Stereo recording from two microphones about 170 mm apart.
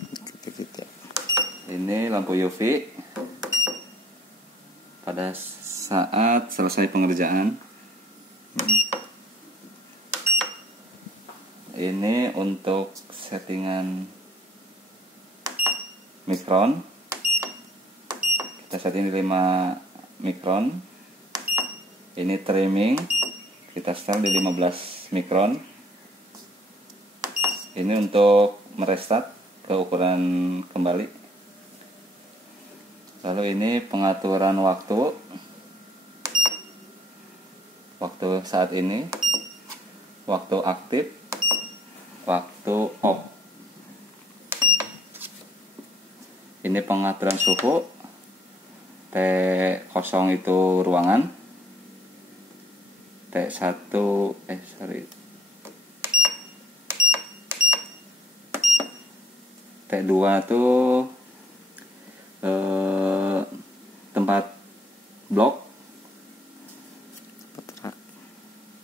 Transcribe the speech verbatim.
kita. Ini lampu U V pada saat selesai pengerjaan. Ini untuk settingan mikron. Kita setting di lima mikron. Ini trimming, kita setel di lima belas mikron. Ini untuk merestart ke ukuran kembali. Lalu ini pengaturan waktu. Waktu saat ini, waktu aktif, waktu off. Ini pengaturan suhu. T nol itu ruangan. T satu eh sorry. T dua tuh eh, tempat blok.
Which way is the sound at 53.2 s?
10° right (ahead or behind).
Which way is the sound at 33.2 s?
30° right (ahead or behind).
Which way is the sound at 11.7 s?
25° right (ahead or behind).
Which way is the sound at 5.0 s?
10° right (ahead or behind).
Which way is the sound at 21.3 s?
20° right (ahead or behind).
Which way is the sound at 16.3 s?
35° right (ahead or behind).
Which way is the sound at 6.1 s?
50° right (ahead or behind).